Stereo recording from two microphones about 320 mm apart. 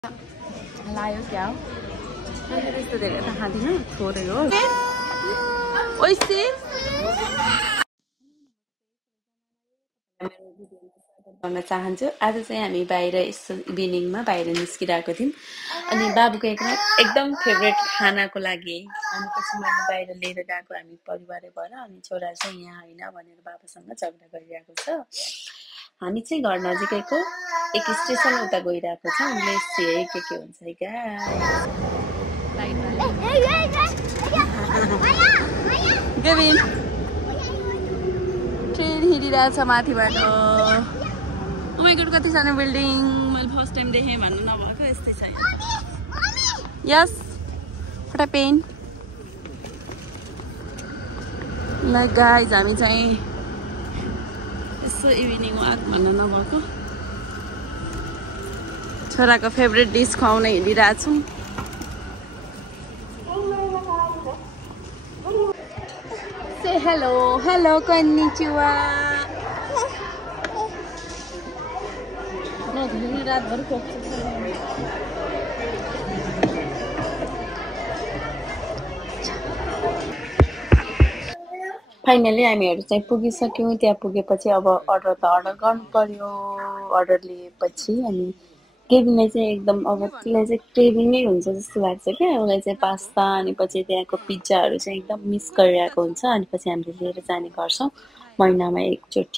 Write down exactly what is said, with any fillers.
लायो क्या हो त्यस्तो धेरै त खादिनु थोरै हो ओइसे भन्न चाहन्छु आज चाहिँ हामी बाहिर यसो इभिनिङमा बाहिर निस्किरहेको थियौं अनि बाबुको एकदम फेभरेट खानाको लागि अनि पछि मैले बाहिर लिएर गएको हामी परिवारै भएर अनि छोरा चाहिँ यहाँ हैन भनेर बाबासँग झगडा गरिरहेको छ हामी चाहिँ घर नजिकैको एक स्टेसन उता गइरहेको छ उनले से के के हुन्छ गाइस गेबिन ट्रेन हिँडिरहेछ माथिबाट ओ माय गॉड कति सानो बिल्डिङ मैले फर्स्ट टाइम देखेँ भन्नु नभएको यस्तै छ यहाँ यस फटा पेन ल गाइस हामी चाहिँ यसो इभिनिङ वाक भन्नु नभएको छोराको फेभरेट डिश खुवाउन हिँडिरहेछौँ से हेलो हेलो कन्निचिवा रातभर खोज्छु फाइनली हामीहरु चाहिँ पुगिसक्यौं त्यहाँ पुगेपछि अब अर्डर त अर्डर गर्नु पर्यो अर्डर लिएपछि अनि केभिनले चाहिँ एकदम अब त्यसलाई चाहिँ क्रेभिङै हुन्छ जस्तो लाग्छ के उलाई चाहिँ पास्ता अनि पछि त्यहाँको पिज्जाहरु चाहिँ एकदम मिस गरिरहेको हुन्छ अनि पछि हामीले लिएर जाने गर्छौं महिनामा एकचोटी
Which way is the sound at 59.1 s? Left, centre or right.
Centre.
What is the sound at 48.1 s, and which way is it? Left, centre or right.
Speech, centre.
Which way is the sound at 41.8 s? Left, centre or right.
Centre.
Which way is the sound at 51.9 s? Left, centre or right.
Centre.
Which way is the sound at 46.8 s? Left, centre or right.
Centre.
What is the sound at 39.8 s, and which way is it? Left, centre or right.
Speech, centre.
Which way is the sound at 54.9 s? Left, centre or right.
Right.